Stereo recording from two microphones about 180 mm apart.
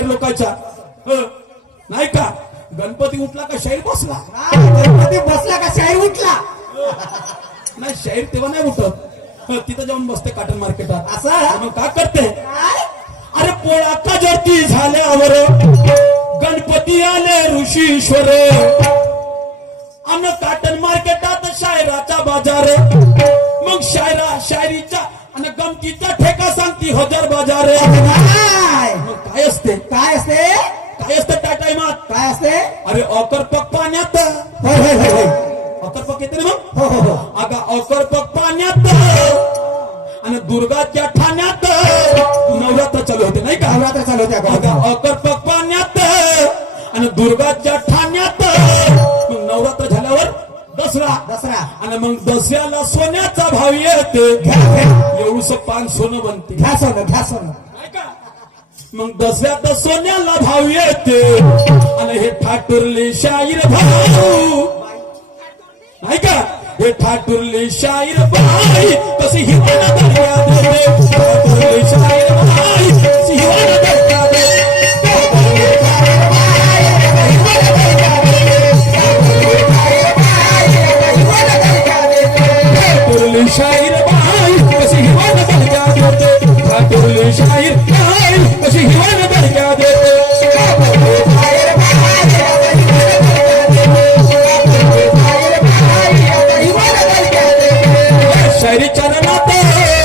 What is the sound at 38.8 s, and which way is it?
Music, 40° left (ahead or behind).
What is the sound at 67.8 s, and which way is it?
Speech, 45° left (ahead or behind).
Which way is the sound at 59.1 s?
40° left (ahead or behind).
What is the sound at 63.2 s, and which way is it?
Speech, 45° left (ahead or behind).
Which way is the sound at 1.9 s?
45° left (ahead or behind).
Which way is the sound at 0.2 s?
45° left (ahead or behind).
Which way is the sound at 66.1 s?
45° left (ahead or behind).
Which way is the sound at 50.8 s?
45° left (ahead or behind).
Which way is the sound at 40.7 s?
40° left (ahead or behind).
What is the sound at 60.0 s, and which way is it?
Music, 40° left (ahead or behind).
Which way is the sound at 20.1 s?
45° left (ahead or behind).